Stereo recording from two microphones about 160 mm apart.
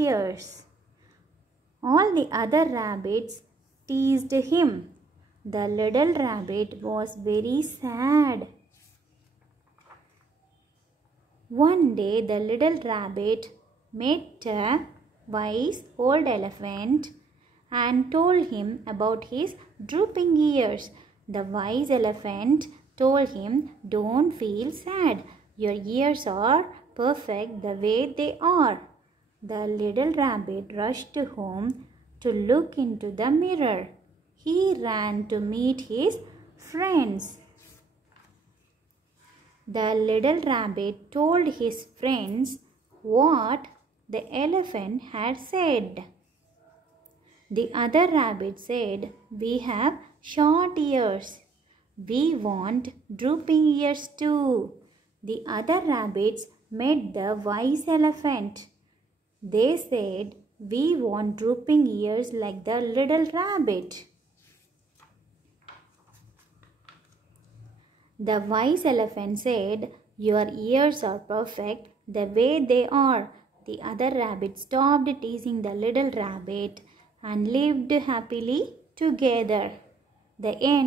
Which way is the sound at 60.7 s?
25° right (ahead or behind).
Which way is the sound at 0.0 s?
20° right (ahead or behind).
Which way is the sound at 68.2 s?
30° right (ahead or behind).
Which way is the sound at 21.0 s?
30° right (ahead or behind).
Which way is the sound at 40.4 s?
30° right (ahead or behind).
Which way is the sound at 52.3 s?
35° right (ahead or behind).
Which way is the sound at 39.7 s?
25° right (ahead or behind).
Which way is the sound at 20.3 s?
30° right (ahead or behind).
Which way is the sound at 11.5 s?
30° right (ahead or behind).